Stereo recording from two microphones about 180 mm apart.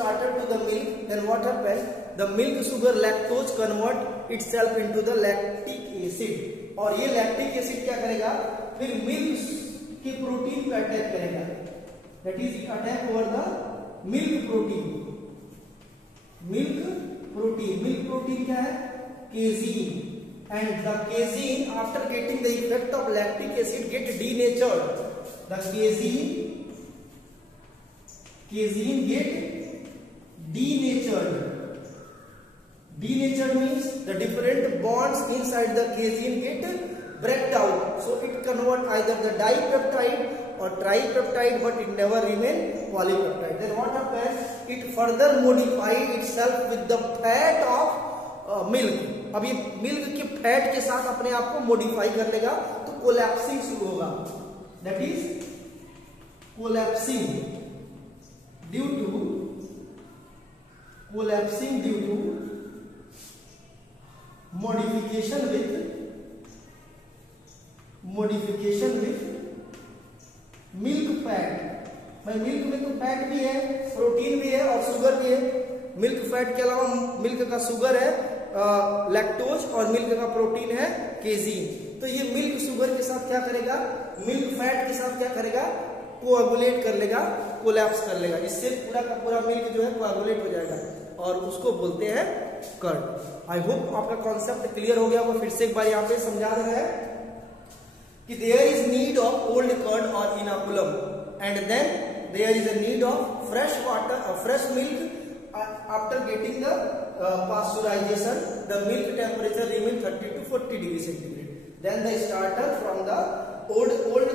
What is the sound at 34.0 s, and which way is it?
A man's voice, 15° right (ahead or behind).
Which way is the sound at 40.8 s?
10° right (ahead or behind).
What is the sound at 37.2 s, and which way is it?
A man's voice, 15° right (ahead or behind).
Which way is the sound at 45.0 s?
15° right (ahead or behind).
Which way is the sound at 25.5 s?
5° right (ahead or behind).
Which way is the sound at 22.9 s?
15° right (ahead or behind).